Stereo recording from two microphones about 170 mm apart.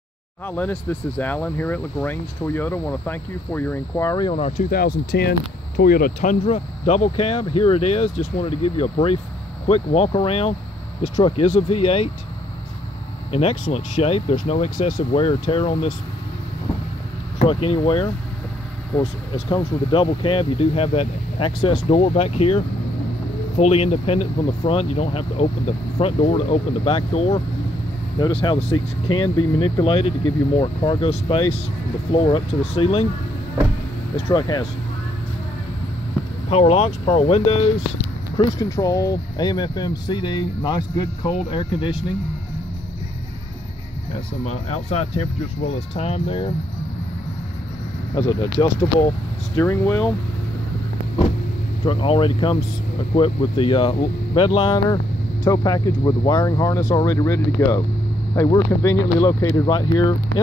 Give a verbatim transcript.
Hi Lennis, this is Alan here at LaGrange Toyota. I want to thank you for your inquiry on our two thousand ten Toyota Tundra double cab. Here it is. Just wanted to give you a brief, quick walk around. This truck is a V eight in excellent shape. There's no excessive wear or tear on this truck anywhere. Of course, as comes with a double cab, you do have that access door back here, fully independent from the front. You don't have to open the front door to open the back door. Notice how the seats can be manipulated to give you more cargo space from the floor up to the ceiling. This truck has power locks, power windows, cruise control, A M F M C D, nice good cold air conditioning. Has some uh, outside temperature as well as time there. Has an adjustable steering wheel. The truck already comes equipped with the uh, bed liner, tow package with the wiring harness already ready to go. Hey, we're conveniently located right here in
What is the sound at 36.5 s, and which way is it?
Speech, 35° left (ahead or behind).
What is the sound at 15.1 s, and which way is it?
Speech, 30° left (ahead or behind).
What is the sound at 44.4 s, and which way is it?
Speech, 40° left (ahead or behind).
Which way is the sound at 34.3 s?
25° left (ahead or behind).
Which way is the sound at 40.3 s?
25° left (ahead or behind).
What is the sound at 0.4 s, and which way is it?
Speech, 10° left (ahead or behind).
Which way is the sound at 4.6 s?
60° left (ahead or behind).